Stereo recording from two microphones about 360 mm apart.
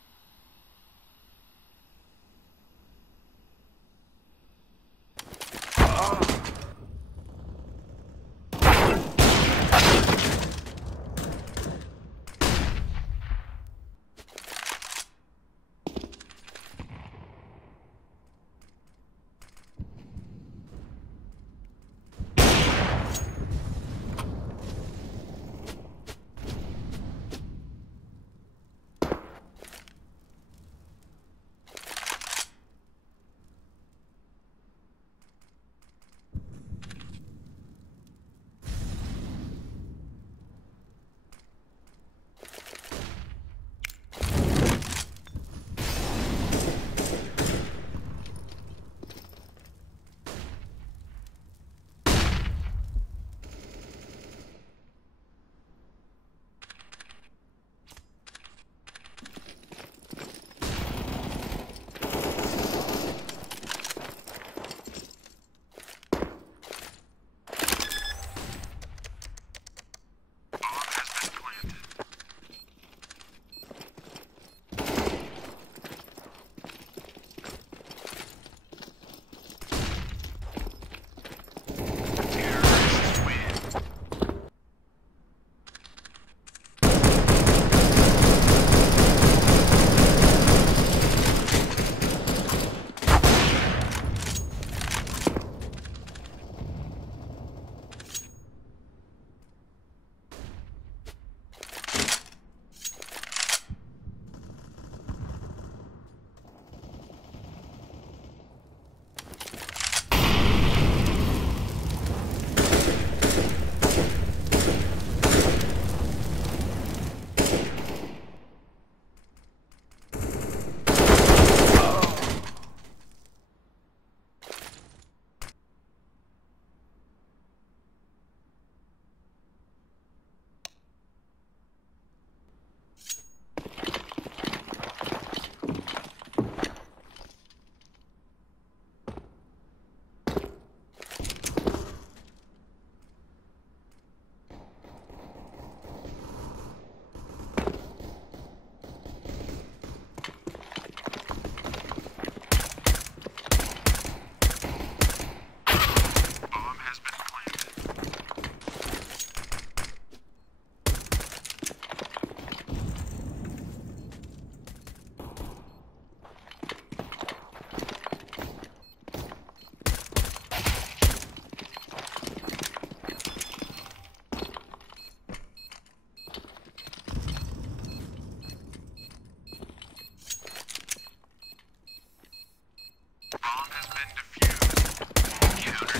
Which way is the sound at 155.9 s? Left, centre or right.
Centre.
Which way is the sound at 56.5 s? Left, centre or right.
Centre.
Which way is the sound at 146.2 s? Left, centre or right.
Right.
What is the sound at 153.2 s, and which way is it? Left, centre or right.
Fusillade, centre.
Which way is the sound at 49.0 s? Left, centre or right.
Centre.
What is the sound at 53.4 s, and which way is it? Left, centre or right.
Machine gun, right.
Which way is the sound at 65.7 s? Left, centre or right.
Centre.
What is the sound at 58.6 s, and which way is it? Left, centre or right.
Typing, centre.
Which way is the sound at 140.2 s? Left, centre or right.
Centre.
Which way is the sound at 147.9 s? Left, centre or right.
Centre.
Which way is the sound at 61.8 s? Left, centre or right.
Centre.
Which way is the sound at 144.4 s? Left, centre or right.
Centre.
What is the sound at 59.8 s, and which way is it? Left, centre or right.
Fusillade, centre.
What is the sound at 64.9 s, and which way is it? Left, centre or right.
Shatter, left.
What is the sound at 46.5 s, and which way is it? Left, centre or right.
Thump, centre.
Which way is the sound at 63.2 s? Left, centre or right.
Centre.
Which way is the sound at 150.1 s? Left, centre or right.
Centre.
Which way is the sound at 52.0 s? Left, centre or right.
Centre.